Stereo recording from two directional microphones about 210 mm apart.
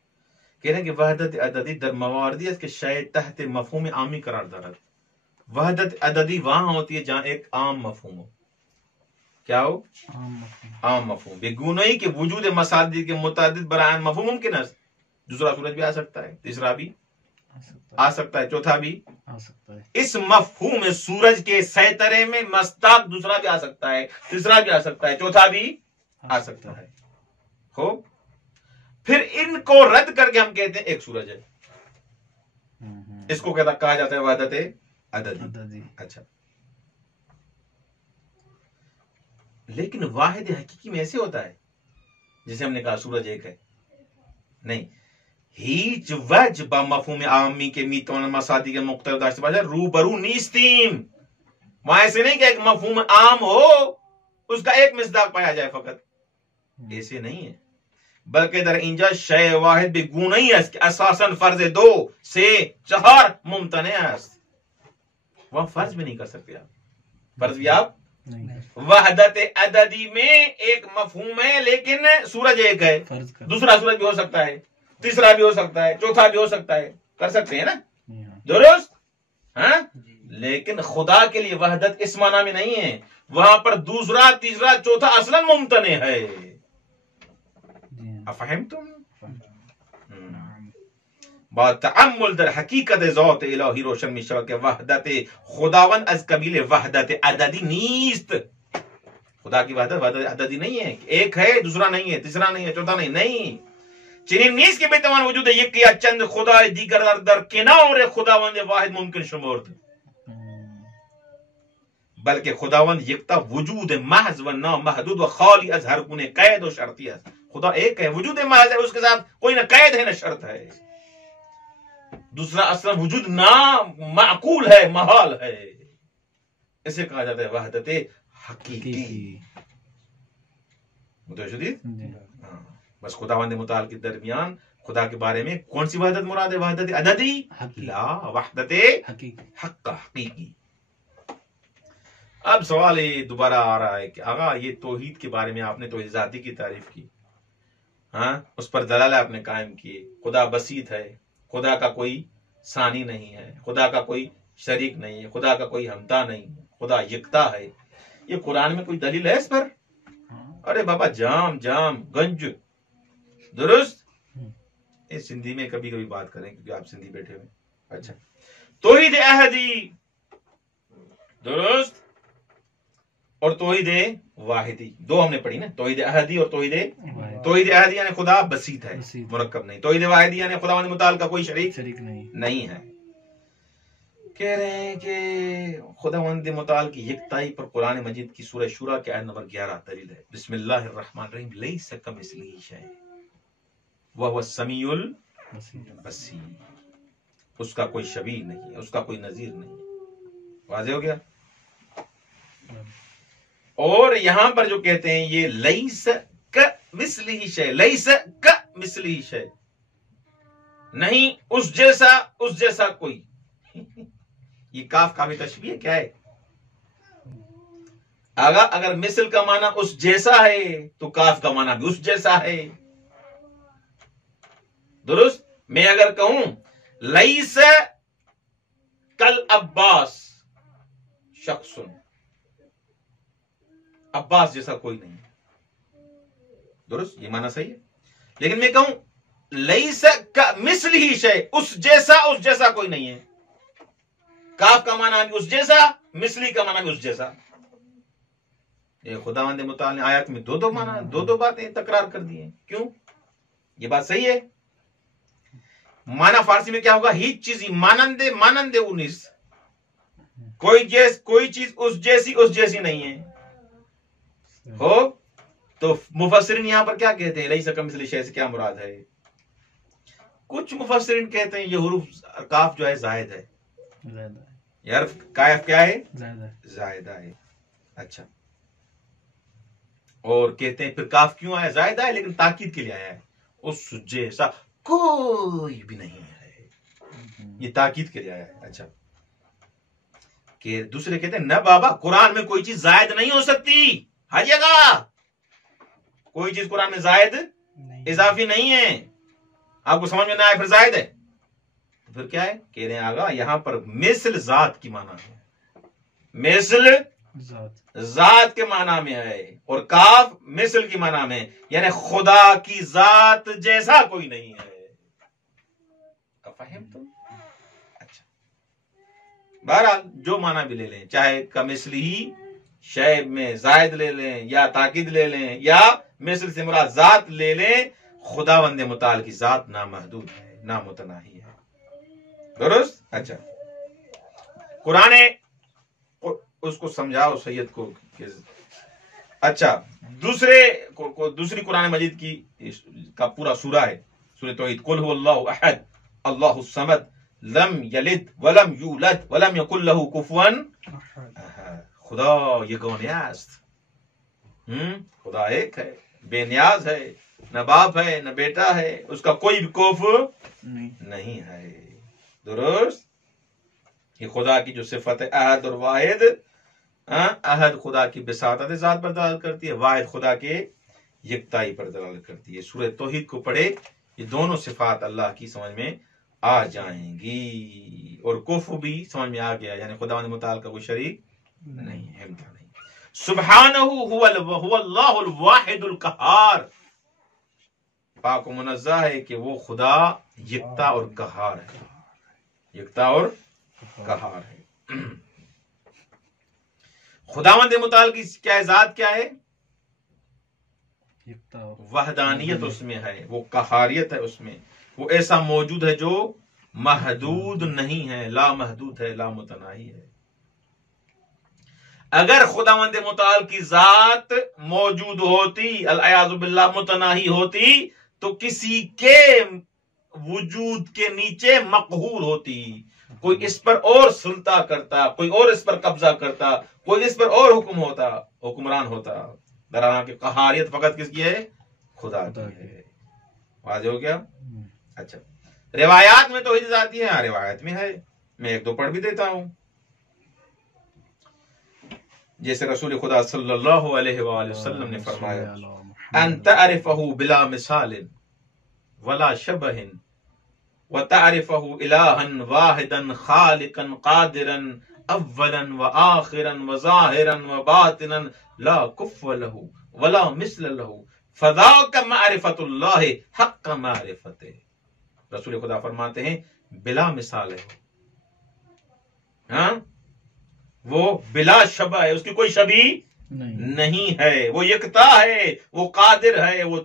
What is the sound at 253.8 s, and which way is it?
A man's voice, centre (ahead or behind).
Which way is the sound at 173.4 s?
Centre (ahead or behind).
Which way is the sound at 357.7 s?
Centre (ahead or behind).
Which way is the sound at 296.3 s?
Centre (ahead or behind).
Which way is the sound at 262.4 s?
Centre (ahead or behind).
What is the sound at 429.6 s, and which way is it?
A man's voice, centre (ahead or behind).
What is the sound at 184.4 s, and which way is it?
Speech, centre (ahead or behind).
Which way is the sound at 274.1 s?
50° right (ahead or behind).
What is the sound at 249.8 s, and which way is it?
A man's voice, centre (ahead or behind).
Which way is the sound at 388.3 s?
Centre (ahead or behind).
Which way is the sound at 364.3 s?
Centre (ahead or behind).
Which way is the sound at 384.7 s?
Centre (ahead or behind).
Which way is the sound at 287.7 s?
Centre (ahead or behind).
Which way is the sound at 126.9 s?
Centre (ahead or behind).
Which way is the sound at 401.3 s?
50° right (ahead or behind).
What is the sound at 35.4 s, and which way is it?
Speech, 45° right (ahead or behind).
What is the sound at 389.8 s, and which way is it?
A man's voice, centre (ahead or behind).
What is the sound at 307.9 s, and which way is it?
A man's voice, centre (ahead or behind).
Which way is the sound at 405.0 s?
Centre (ahead or behind).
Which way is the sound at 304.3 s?
Centre (ahead or behind).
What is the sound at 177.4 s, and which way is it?
Speech, centre (ahead or behind).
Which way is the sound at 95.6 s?
Centre (ahead or behind).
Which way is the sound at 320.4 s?
Centre (ahead or behind).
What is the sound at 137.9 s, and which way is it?
A man's voice, centre (ahead or behind).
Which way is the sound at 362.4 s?
Centre (ahead or behind).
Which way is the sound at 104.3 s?
Centre (ahead or behind).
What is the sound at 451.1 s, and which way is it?
A man's voice, centre (ahead or behind).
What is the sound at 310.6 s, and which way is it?
A man's voice, centre (ahead or behind).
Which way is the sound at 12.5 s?
Centre (ahead or behind).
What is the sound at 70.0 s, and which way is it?
Speech, 5° right (ahead or behind).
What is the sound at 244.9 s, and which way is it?
Speech, 10° left (ahead or behind).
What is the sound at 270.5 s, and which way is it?
A man's voice, centre (ahead or behind).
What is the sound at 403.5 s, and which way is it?
A man's voice, centre (ahead or behind).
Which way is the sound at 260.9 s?
Centre (ahead or behind).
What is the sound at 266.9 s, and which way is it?
A man's voice, centre (ahead or behind).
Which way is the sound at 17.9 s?
Centre (ahead or behind).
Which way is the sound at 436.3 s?
Centre (ahead or behind).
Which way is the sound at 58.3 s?
Centre (ahead or behind).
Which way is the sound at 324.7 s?
Centre (ahead or behind).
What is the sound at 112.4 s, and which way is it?
A man's voice, centre (ahead or behind).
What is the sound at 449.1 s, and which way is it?
A man's voice, centre (ahead or behind).